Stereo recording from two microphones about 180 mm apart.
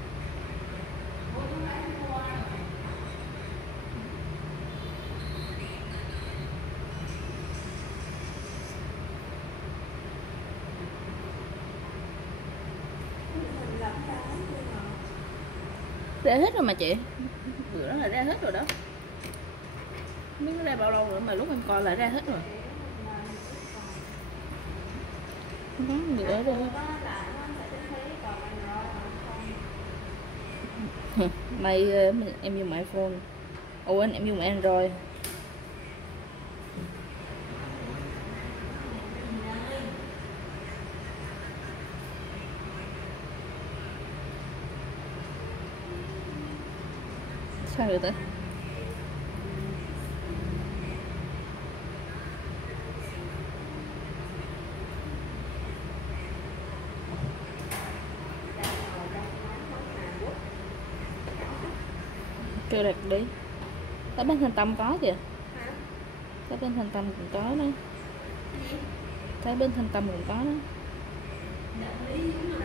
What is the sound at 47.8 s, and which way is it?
Speech, 30° right (ahead or behind).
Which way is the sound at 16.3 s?
30° right (ahead or behind).